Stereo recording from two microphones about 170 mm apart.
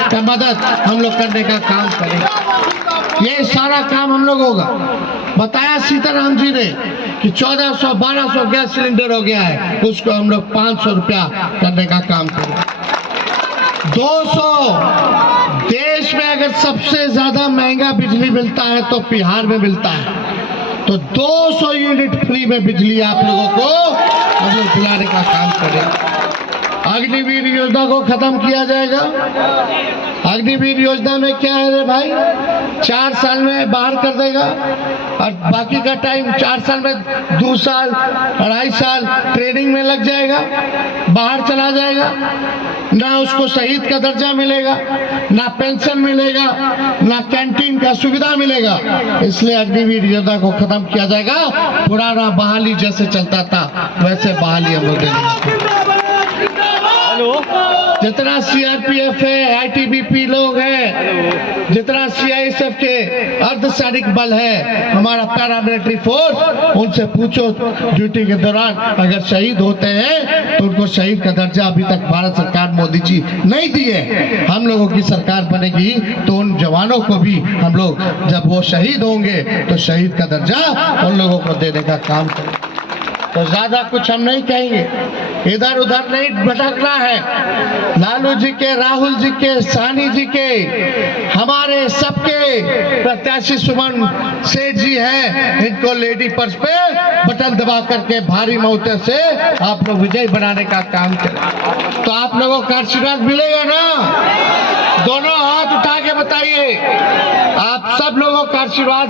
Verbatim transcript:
का मदद हम लोग करने का काम करेंगे। ये सारा काम हम लोग होगा। बताया सीताराम जी ने कि चौदह सौ बारह सौ गैस सिलेंडर हो गया है, उसको हम लोग पाँच सौ रुपया करने का काम करेंगे। दो सौ देश में अगर सबसे ज्यादा महंगा बिजली मिलता है तो बिहार में मिलता है, तो दो सौ यूनिट फ्री में बिजली आप लोगों को हम लोग दिलाने का काम करेंगे। अग्निवीर योजना को खत्म किया जाएगा। अग्निवीर योजना में क्या है रे भाई, चार साल में बाहर कर देगा और बाकी का टाइम चार साल में दो साल अढ़ाई साल ट्रेनिंग में लग जाएगा, बाहर चला जाएगा। ना उसको शहीद का दर्जा मिलेगा, ना पेंशन मिलेगा, ना कैंटीन का सुविधा मिलेगा। इसलिए अग्निवीर योजना को खत्म किया जाएगा। पुराना बहाली जैसे चलता था वैसे बहाली हम लोग देंगे। जितना सीआरपीएफ है, आईटीबीपी लोग हैं, जितना सीआईएसएफ के अर्धसैनिक बल है, हमारा पैरामिलिट्री फोर्स, उनसे पूछो ड्यूटी के दौरान अगर शहीद होते हैं तो उनको शहीद का दर्जा अभी तक भारत सरकार मोदी जी नहीं दिए। हम लोगों की सरकार बनेगी तो उन जवानों को भी हम लोग जब वो शहीद होंगे तो शहीद का दर्जा उन लोगों को देने का काम करें। तो ज्यादा कुछ हम नहीं कहेंगे, इधर उधर नहीं भटकना है। लालू जी के, राहुल जी के, सानी जी के, हमारे सबके प्रत्याशी सुमन सेठ जी हैं, इनको लेडी पर्स पे बटन दबा करके भारी मौते से आप लोग विजय बनाने का काम करें। तो आप लोगों का आशीर्वाद मिलेगा ना? दोनों हाथ उठा के बताइए, आप सब लोगों का आशीर्वाद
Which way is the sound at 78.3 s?
35° left (ahead or behind).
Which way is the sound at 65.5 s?
35° left (ahead or behind).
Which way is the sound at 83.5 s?
35° left (ahead or behind).